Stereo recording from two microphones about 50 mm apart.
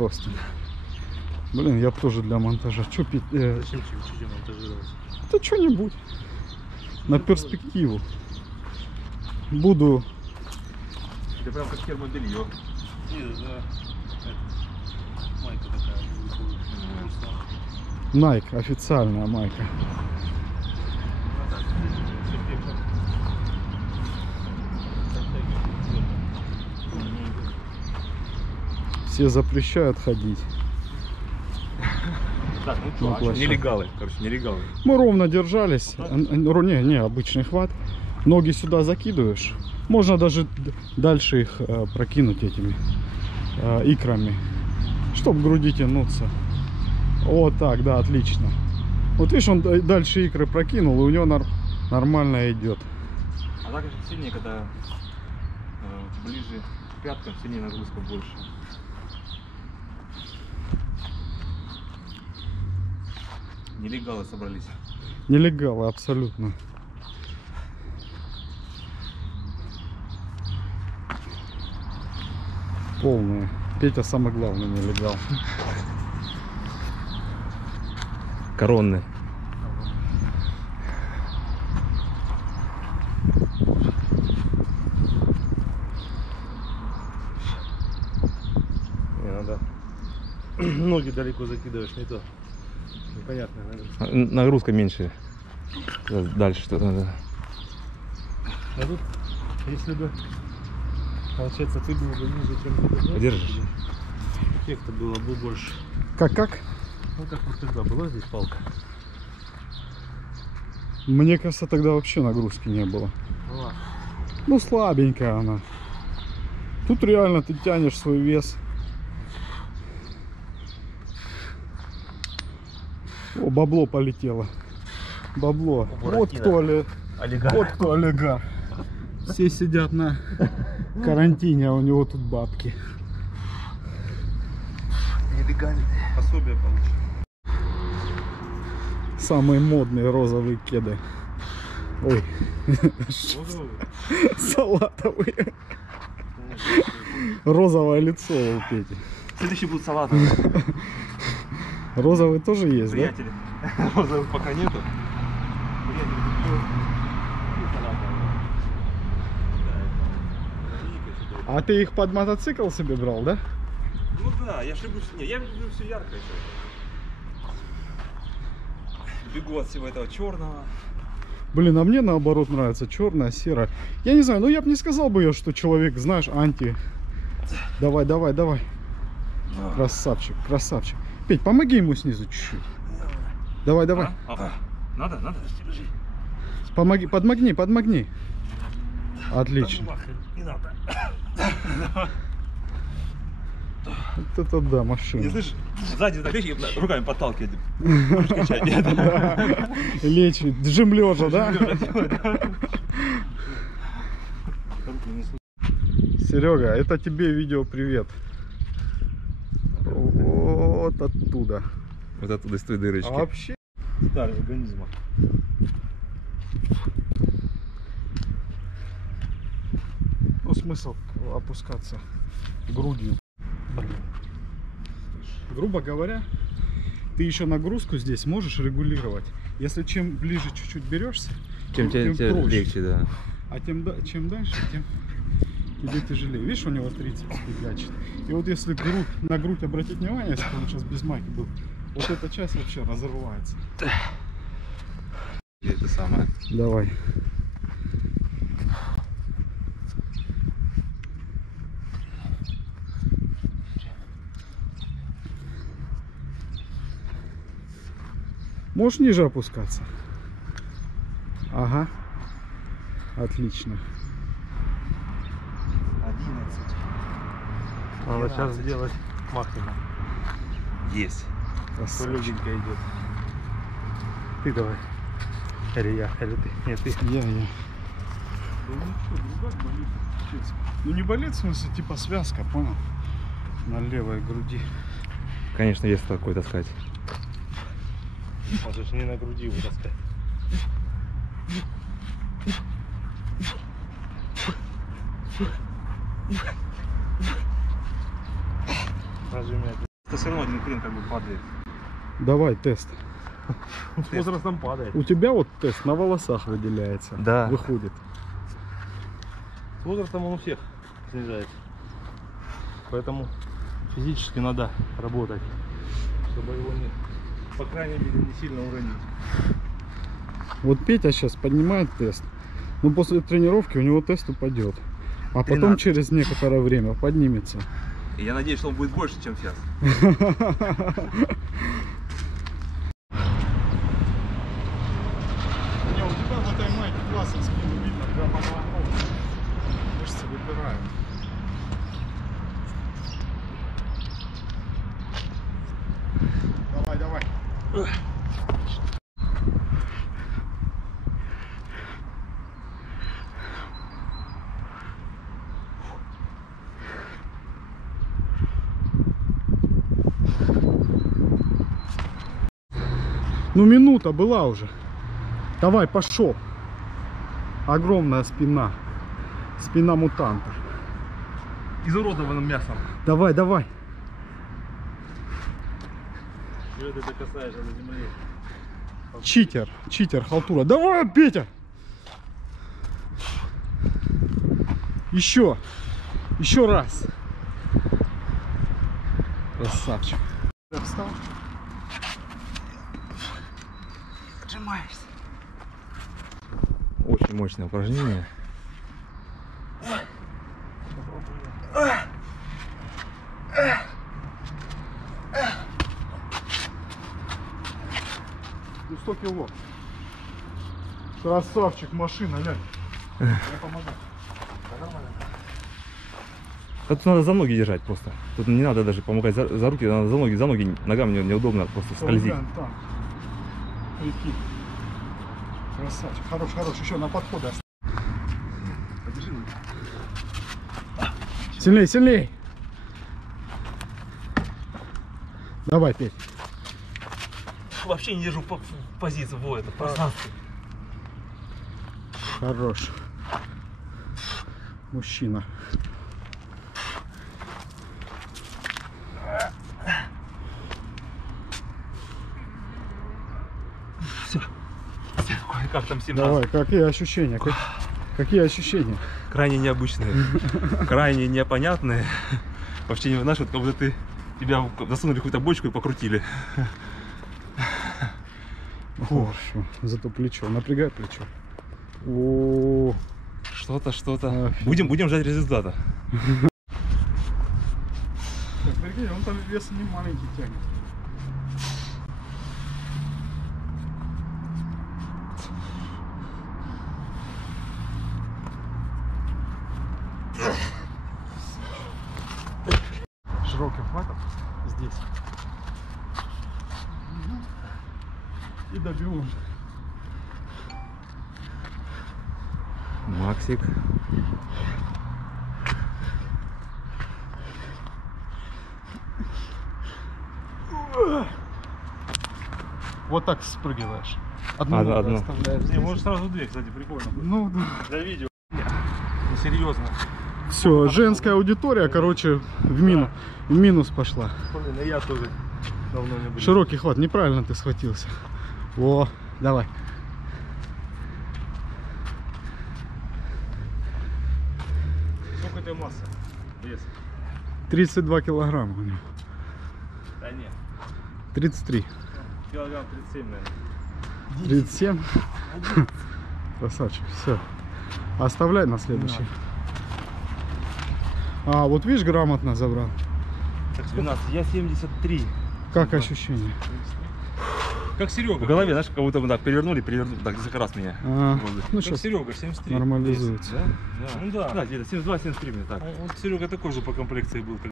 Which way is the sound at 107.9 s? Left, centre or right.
Left.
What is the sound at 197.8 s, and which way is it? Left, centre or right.
Speech, left.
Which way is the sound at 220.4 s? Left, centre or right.
Centre.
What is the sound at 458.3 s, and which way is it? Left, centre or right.
Speech, left.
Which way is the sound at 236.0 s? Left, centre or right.
Left.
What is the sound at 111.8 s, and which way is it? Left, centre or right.
Speech, right.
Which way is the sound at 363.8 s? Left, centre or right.
Left.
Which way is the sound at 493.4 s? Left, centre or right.
Centre.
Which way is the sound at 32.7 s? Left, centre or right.
Centre.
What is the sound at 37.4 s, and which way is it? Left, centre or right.
Speech, left.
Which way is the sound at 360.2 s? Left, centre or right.
Centre.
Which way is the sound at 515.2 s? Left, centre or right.
Centre.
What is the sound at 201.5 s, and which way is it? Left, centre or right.
A man's voice, centre.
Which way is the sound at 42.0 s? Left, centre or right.
Left.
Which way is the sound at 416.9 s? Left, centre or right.
Right.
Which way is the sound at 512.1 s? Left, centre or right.
Left.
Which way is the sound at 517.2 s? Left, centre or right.
Left.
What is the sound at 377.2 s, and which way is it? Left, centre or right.
Speech, left.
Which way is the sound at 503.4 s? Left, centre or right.
Left.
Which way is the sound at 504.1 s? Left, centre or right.
Centre.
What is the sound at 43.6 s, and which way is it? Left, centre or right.
Speech, left.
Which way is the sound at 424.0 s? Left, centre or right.
Left.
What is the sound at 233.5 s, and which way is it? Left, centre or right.
Speech, left.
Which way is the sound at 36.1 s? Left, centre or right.
Left.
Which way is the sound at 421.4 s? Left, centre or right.
Left.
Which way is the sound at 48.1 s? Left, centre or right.
Left.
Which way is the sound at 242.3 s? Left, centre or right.
Left.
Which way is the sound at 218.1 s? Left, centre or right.
Left.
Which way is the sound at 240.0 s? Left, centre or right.
Left.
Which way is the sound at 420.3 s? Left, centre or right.
Right.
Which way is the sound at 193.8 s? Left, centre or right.
Centre.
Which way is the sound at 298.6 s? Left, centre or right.
Centre.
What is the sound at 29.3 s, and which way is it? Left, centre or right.
Speech, left.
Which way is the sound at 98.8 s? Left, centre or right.
Centre.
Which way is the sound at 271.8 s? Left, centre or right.
Left.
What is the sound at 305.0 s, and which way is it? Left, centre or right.
Speech, left.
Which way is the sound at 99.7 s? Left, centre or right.
Left.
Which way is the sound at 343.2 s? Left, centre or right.
Centre.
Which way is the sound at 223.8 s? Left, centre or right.
Centre.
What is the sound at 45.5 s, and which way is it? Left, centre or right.
Speech, left.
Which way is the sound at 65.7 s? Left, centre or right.
Left.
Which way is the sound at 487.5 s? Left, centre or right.
Left.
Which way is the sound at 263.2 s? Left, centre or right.
Left.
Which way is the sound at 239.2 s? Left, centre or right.
Left.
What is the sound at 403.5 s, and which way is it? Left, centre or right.
Gasp, centre.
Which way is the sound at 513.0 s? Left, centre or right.
Left.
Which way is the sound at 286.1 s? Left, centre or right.
Left.